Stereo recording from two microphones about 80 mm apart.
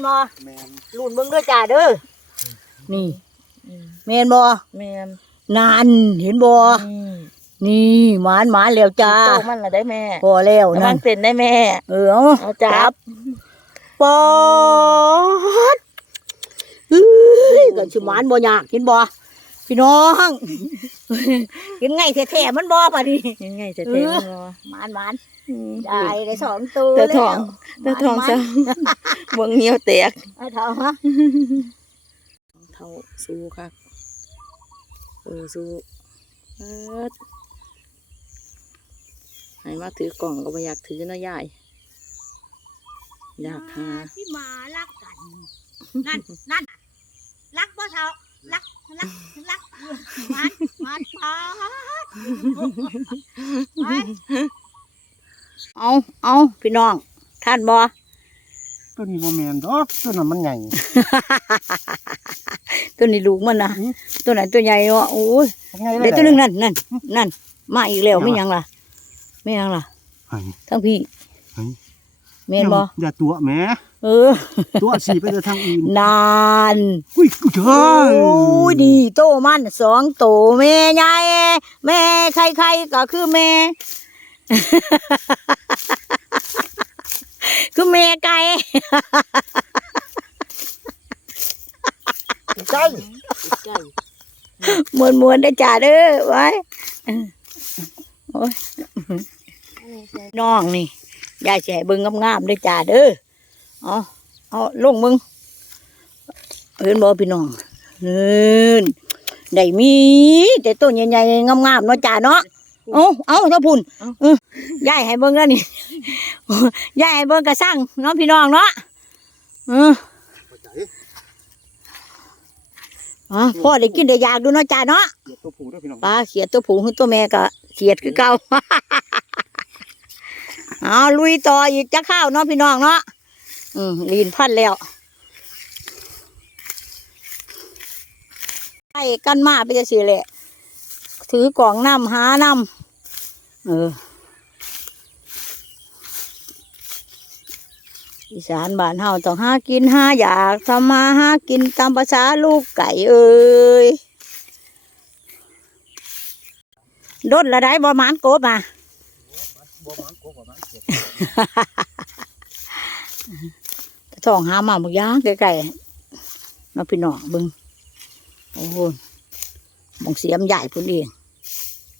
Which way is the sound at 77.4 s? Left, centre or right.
Centre.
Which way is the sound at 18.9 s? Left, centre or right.
Right.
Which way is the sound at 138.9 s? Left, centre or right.
Left.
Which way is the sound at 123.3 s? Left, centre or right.
Left.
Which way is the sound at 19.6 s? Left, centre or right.
Right.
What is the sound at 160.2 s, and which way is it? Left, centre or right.
Speech, right.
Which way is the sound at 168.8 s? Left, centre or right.
Left.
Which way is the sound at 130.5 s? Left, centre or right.
Centre.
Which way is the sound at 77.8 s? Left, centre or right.
Right.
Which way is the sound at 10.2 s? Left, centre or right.
Right.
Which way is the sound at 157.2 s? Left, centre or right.
Left.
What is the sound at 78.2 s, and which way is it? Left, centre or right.
Speech, left.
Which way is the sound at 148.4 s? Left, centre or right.
Left.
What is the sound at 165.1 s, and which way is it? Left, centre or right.
Speech, left.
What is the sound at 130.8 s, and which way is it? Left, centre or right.
Speech, centre.